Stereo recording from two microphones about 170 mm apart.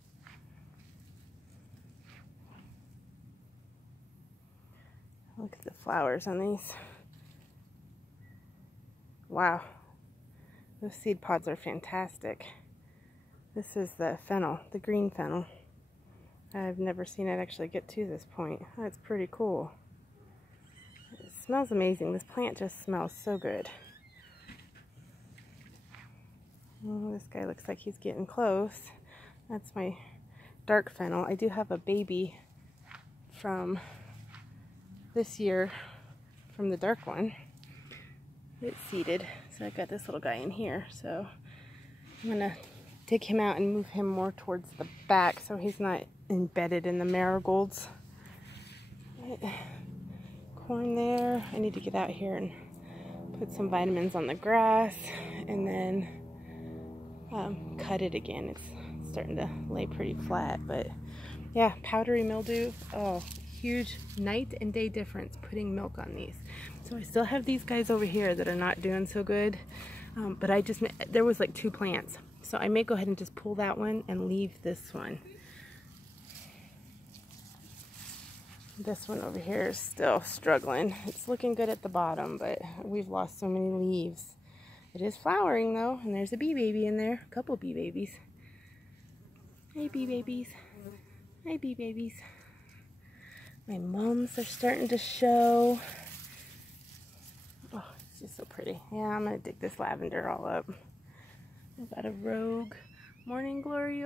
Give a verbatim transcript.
Look at the flowers on these. Wow. Those seed pods are fantastic. This is the fennel, the green fennel. I've never seen it actually get to this point. That's pretty cool. It smells amazing. This plant just smells so good. Oh, this guy looks like he's getting close. That's my dark fennel. I do have a baby from this year from the dark one. It's seeded, so I've got this little guy in here. So I'm gonna dig him out and move him more towards the back so he's not embedded in the marigolds. Right. Corn there. I need to get out here and put some vitamins on the grass and then um, cut it again. It's starting to lay pretty flat, but yeah, powdery mildew. Oh, huge night and day difference putting milk on these. So I still have these guys over here that are not doing so good, um, but I just, there was like two plants. So I may go ahead and just pull that one and leave this one. This one over here is still struggling. It's looking good at the bottom, but we've lost so many leaves. It is flowering though, and there's a bee baby in there. A couple bee babies. Hey bee babies. Hi bee babies. My mums are starting to show. Oh, it's just so pretty. Yeah, I'm going to dig this lavender all up. I've got a rogue morning glory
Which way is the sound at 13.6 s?
10° left (ahead or behind).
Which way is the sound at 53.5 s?
5° right (ahead or behind).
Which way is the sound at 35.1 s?
Centre (ahead or behind).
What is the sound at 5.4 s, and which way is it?
Speech, 10° left (ahead or behind).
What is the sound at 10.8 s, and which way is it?
Speech, 10° left (ahead or behind).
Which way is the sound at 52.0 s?
5° right (ahead or behind).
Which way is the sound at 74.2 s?
5° left (ahead or behind).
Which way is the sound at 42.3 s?
Centre (ahead or behind).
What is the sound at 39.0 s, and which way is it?
Speech, 5° left (ahead or behind).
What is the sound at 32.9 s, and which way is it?
Walk, centre (ahead or behind).